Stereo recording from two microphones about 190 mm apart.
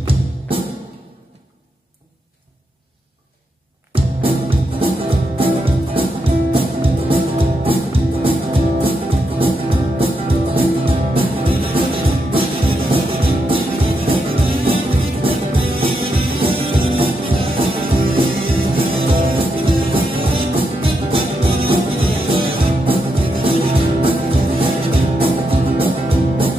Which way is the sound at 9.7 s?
30° right (ahead or behind).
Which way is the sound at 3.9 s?
30° right (ahead or behind).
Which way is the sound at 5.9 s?
30° right (ahead or behind).